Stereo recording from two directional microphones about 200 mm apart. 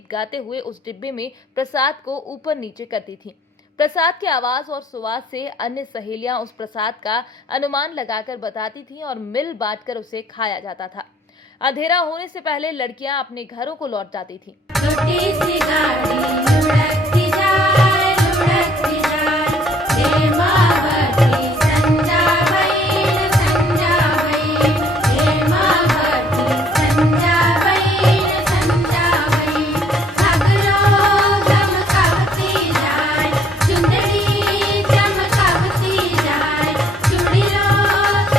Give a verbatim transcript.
गाते हुए उस डिब्बे में प्रसाद को ऊपर नीचे करती थी। प्रसाद की आवाज और सुवास से अन्य सहेलियां उस प्रसाद का अनुमान लगाकर बताती थीं और मिल बांटकर उसे खाया जाता था। अंधेरा होने से पहले लड़कियां अपने घरों को लौट जाती थीं।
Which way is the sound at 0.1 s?
25° left (ahead or behind).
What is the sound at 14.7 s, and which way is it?
Music, centre (ahead or behind).